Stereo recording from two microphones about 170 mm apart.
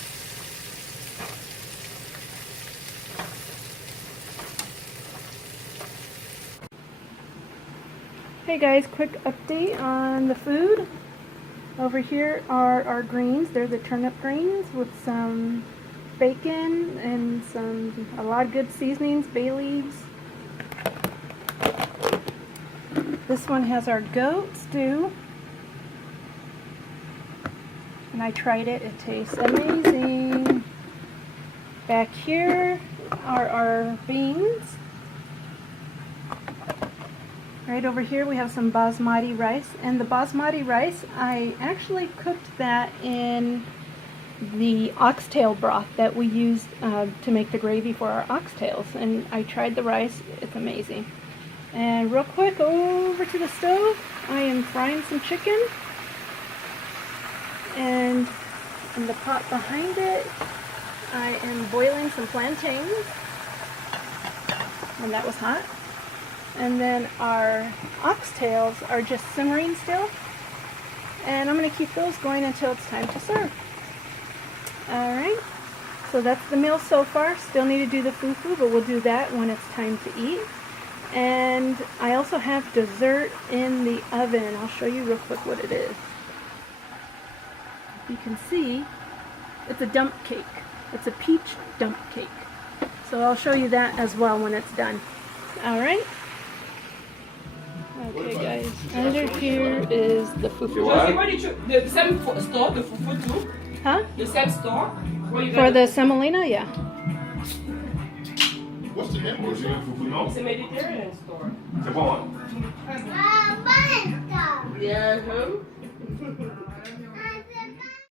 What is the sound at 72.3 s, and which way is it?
Speech, 15° right (ahead or behind).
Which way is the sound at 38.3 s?
10° right (ahead or behind).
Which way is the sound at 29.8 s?
10° right (ahead or behind).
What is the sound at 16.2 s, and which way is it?
A woman's voice, 15° right (ahead or behind).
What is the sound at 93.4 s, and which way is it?
Speech, 20° right (ahead or behind).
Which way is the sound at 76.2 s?
10° right (ahead or behind).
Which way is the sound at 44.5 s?
5° left (ahead or behind).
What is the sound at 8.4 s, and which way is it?
A woman's voice, 10° right (ahead or behind).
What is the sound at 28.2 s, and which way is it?
Speech, 5° right (ahead or behind).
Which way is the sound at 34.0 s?
15° right (ahead or behind).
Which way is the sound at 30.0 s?
20° right (ahead or behind).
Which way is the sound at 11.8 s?
15° right (ahead or behind).